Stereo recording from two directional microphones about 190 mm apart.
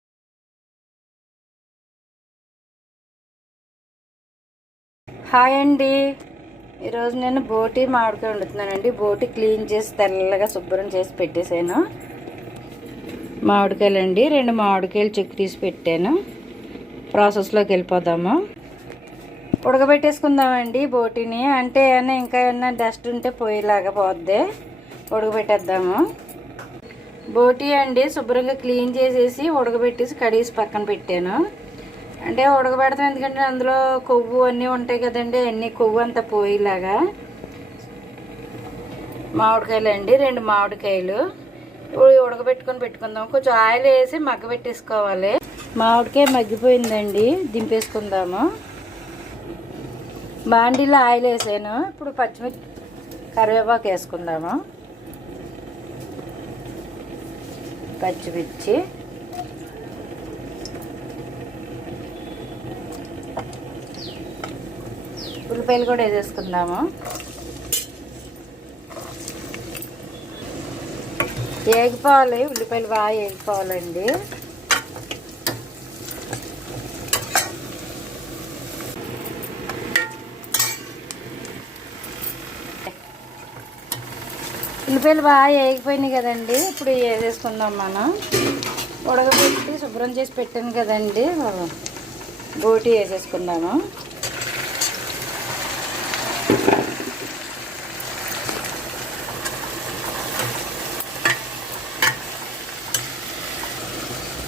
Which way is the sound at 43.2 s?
Centre (ahead or behind).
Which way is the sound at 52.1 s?
10° left (ahead or behind).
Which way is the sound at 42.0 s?
Centre (ahead or behind).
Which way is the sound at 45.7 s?
10° left (ahead or behind).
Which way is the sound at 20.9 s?
10° left (ahead or behind).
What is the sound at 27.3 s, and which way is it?
Speech, centre (ahead or behind).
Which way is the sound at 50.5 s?
25° left (ahead or behind).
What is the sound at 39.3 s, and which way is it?
Speech, centre (ahead or behind).